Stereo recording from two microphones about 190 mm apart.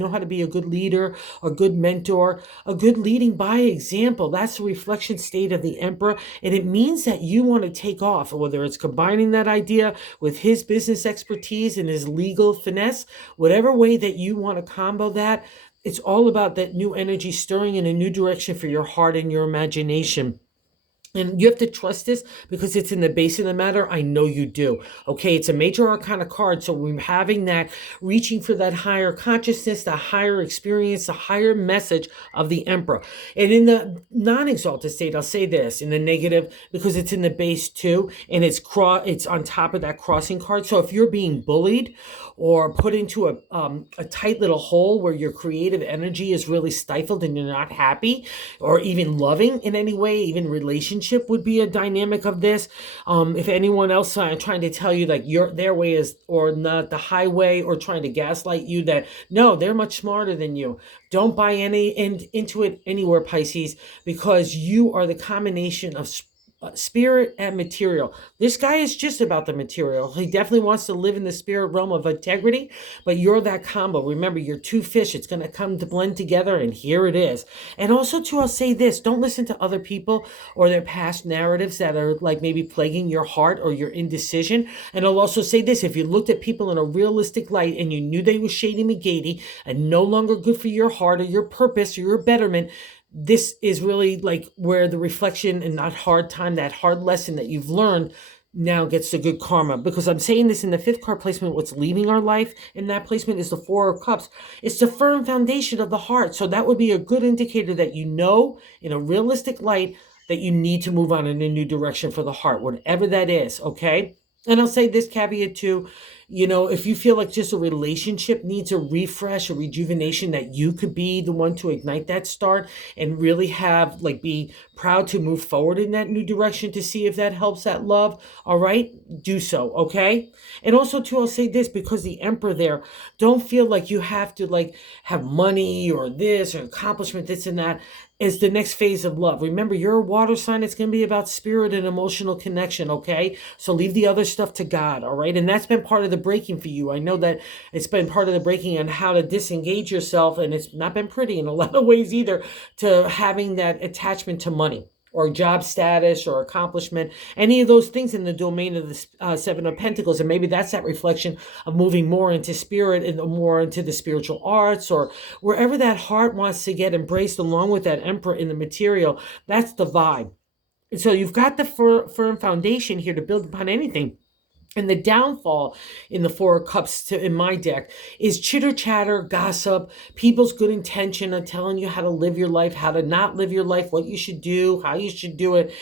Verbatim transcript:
know how to be a good leader, a good mentor, a good leading by example. That's the reflection state of the Emperor. And it means that you want to take off, whether it's combining that idea with his business expertise and his legal finesse, whatever way that you want to combo that. It's all about that new energy stirring in a new direction for your heart and your imagination. And you have to trust this because it's in the base of the matter. I know you do. Okay, it's a major arcana card. So we're having that, reaching for that higher consciousness, the higher experience, the higher message of the Emperor. And in the non-exalted state, I'll say this, in the negative, because it's in the base too, and it's cro- it's on top of that crossing card. So if you're being bullied or put into a, um, a tight little hole where your creative energy is really stifled and you're not happy or even loving in any way, even relationship, would be a dynamic of this. Um, if anyone else uh, trying to tell you like your their way is or not the highway, or trying to gaslight you that no, they're much smarter than you, don't buy any in, into it anywhere, Pisces, because you are the combination of sp- uh, spirit and material. This guy is just about the material. He definitely wants to live in the spirit realm of integrity, but you're that combo. Remember, you're two fish. It's going to come to blend together, and here it is. And also, too, I'll say this. Don't listen to other people or their past narratives that are like maybe plaguing your heart or your indecision. And I'll also say this. If you looked at people in a realistic light and you knew they were shady McGady and no longer good for your heart or your purpose or your betterment, this is really like where the reflection and not hard time, that hard lesson that you've learned now gets the good karma. Because I'm saying this in the fifth card placement, what's leaving our life in that placement is the Four of Cups. It's the firm foundation of the heart. So that would be a good indicator that you know in a realistic light that you need to move on in a new direction for the heart, whatever that is, okay? And I'll say this caveat too, you know, if you feel like just a relationship needs a refresh, a rejuvenation, that you could be the one to ignite that start and really have, like, be proud to move forward in that new direction to see if that helps that love, all right? Do so, okay? And also, too, I'll say this, because the Emperor there, don't feel like you have to, like, have money or this or accomplishment, this and that, is the next phase of love. Remember, you're a water sign. It's going to be about spirit and emotional connection, okay? So leave the other stuff to God, all right? And that's been part of the breaking for you. I know that it's been part of the breaking on how to disengage yourself, and it's not been pretty in a lot of ways either, to having that attachment to money or job status or accomplishment, any of those things in the domain of the uh, Seven of Pentacles. And maybe that's that reflection of moving more into spirit and more into the spiritual arts, or wherever that heart wants to get embraced along with that Emperor in the material. That's the vibe. And so you've got the fir- firm foundation here to build upon anything. And the downfall in the Four of Cups to, in my deck is chitter chatter, gossip, people's good intention of telling you how to live your life, how to not live your life, what you should do, how you should do it.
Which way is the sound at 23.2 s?
45° right (ahead or behind).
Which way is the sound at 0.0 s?
40° right (ahead or behind).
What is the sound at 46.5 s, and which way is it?
Speech, 40° right (ahead or behind).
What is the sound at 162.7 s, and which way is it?
Speech, 35° right (ahead or behind).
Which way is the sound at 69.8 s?
40° right (ahead or behind).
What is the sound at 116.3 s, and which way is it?
Speech, 30° right (ahead or behind).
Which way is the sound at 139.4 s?
35° right (ahead or behind).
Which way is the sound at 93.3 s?
40° right (ahead or behind).